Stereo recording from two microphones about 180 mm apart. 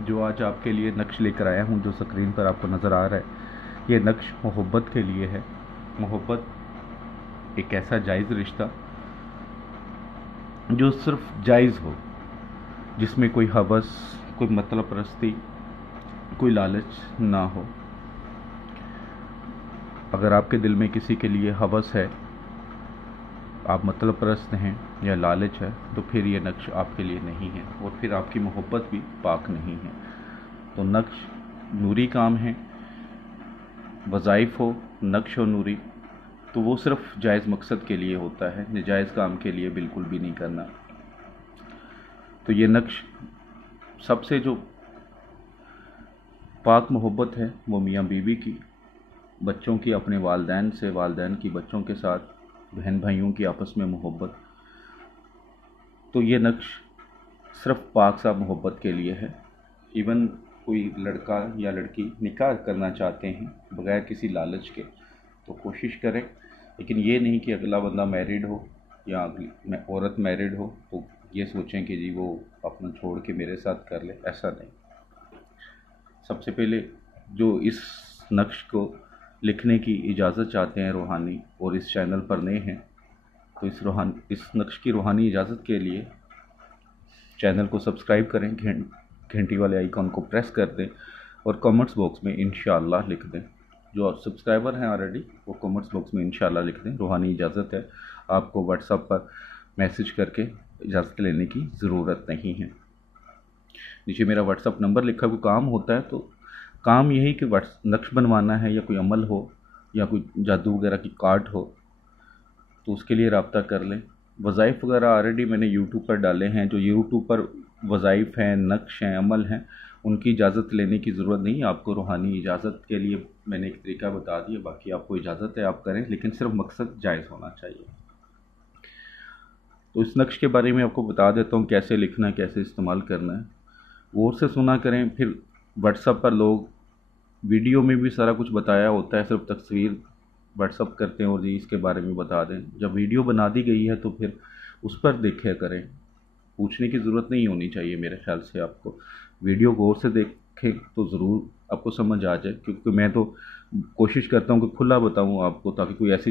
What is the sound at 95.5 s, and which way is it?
Speech, 5° left (ahead or behind).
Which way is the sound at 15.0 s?
10° left (ahead or behind).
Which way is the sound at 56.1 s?
10° left (ahead or behind).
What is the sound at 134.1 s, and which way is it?
Speech, 15° left (ahead or behind).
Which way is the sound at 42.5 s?
10° left (ahead or behind).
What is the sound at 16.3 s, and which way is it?
Speech, 5° left (ahead or behind).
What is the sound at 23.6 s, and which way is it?
A man's voice, 15° left (ahead or behind).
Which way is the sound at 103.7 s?
10° left (ahead or behind).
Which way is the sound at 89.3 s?
10° left (ahead or behind).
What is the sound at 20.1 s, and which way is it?
Speech, 15° left (ahead or behind).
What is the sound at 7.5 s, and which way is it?
Speech, 5° left (ahead or behind).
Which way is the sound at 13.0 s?
15° left (ahead or behind).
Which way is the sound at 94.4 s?
5° right (ahead or behind).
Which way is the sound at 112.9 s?
5° left (ahead or behind).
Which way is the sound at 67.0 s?
5° left (ahead or behind).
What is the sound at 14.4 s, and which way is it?
Speech, centre (ahead or behind).